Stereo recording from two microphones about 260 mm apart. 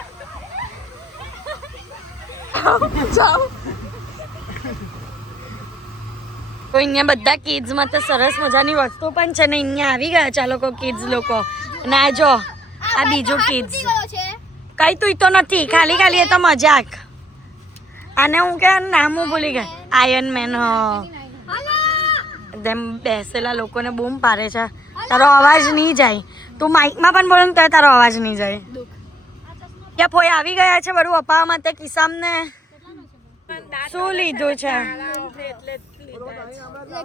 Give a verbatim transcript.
તો અહીંયા બધા કિડ્સમાં તો સરસ મજાની વસ્તુ પણ છે ને અહીંયા આવી ગયા છે લોકો કિડ્સ લોકો અને આ જો આ બીજું કિડ્સ કઈ તું તો નથી ખાલી ખાલી એ તો મજાક આને હું કે નામ હું ભૂલી ગયા આયર્ન મેન હ એકદમ બેસેલા લોકોને બૂમ પાડે છે તારો અવાજ નહીં જાય તું માઇકમાં પણ બોલે તો તારો અવાજ નહીં જાય ત્યાં ફોઈ આવી ગયા છે બધું અપાવવા માટે કિસામને શું લીધું છે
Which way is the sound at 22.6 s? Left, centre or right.
Centre.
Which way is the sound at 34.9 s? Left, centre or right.
Left.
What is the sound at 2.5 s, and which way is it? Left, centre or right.
Speech, centre.